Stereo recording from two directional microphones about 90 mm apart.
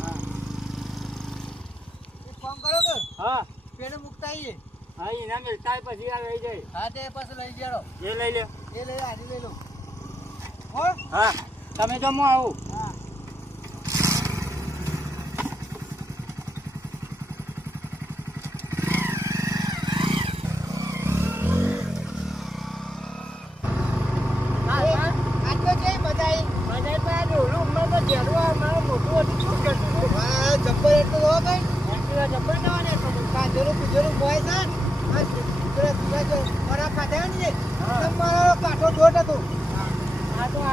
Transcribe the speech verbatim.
એક કામ કરો કે હા પેને મુકતા આવીએ હા એના મિલતા પછી આ લઈ જાય હા તે પછી લઈ જારો એ લઈ લે એ લઈ આજી લઈ લો હો હા તમે જો હું આવું હા કાઠો દોટ હતો.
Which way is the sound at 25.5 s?
Centre (ahead or behind).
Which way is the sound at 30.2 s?
Centre (ahead or behind).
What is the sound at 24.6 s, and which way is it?
Vehicle, 15° right (ahead or behind).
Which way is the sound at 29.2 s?
15° right (ahead or behind).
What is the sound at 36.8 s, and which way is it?
Vehicle, centre (ahead or behind).